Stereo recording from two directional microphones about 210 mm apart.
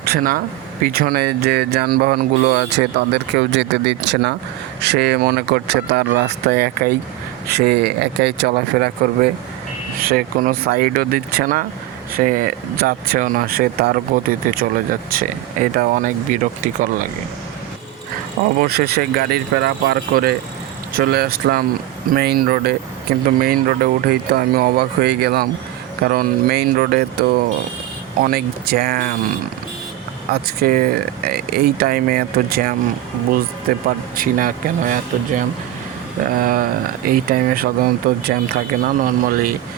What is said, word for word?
হচ্ছে না, পিছনে যে যানবাহনগুলো আছে তাদেরকেও যেতে দিচ্ছে না। সে মনে করছে তার রাস্তায় একাই সে একাই চলাফেরা করবে, সে কোনো সাইডও দিচ্ছে না, সে যাচ্ছেও না, সে তার গতিতে চলে যাচ্ছে। এটা অনেক বিরক্তিকর লাগে। অবশেষে গাড়ির পেরা পার করে চলে আসলাম মেইন রোডে, কিন্তু মেইন রোডে উঠেই তো আমি অবাক হয়ে গেলাম, কারণ মেইন রোডে তো অনেক জ্যাম। আজকে এই টাইমে এত জ্যাম বুঝতে পারছি না কেন এত জ্যাম। এই টাইমে সাধারণত জ্যাম থাকে না, নর্মালি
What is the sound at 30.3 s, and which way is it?
Speech, 45° right (ahead or behind).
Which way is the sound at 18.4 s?
50° right (ahead or behind).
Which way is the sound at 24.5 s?
50° right (ahead or behind).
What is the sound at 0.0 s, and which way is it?
Speech, 45° right (ahead or behind).